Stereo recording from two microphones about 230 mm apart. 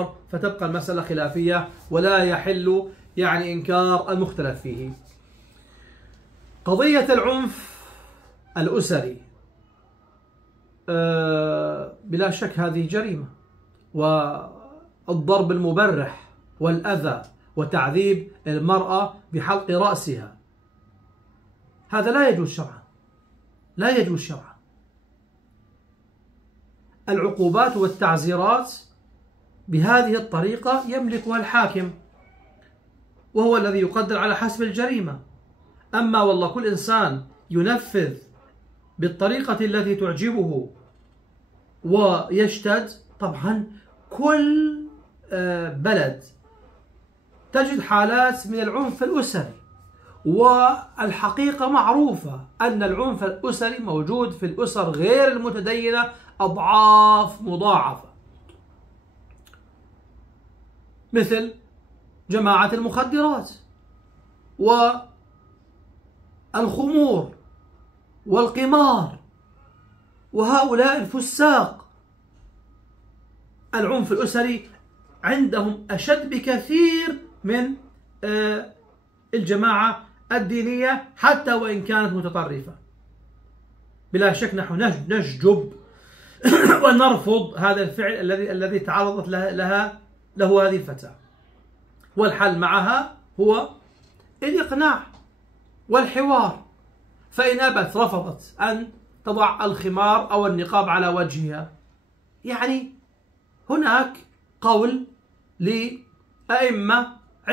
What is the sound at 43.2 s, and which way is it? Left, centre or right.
Speech, centre.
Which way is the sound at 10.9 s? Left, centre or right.
Centre.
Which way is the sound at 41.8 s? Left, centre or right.
Centre.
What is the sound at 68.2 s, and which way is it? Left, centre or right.
Speech, centre.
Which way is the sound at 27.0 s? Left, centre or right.
Centre.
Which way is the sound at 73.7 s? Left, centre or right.
Centre.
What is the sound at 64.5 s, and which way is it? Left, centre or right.
Speech, centre.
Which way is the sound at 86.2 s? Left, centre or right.
Centre.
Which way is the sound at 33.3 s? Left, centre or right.
Centre.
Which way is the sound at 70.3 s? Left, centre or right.
Centre.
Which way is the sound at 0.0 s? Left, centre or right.
Centre.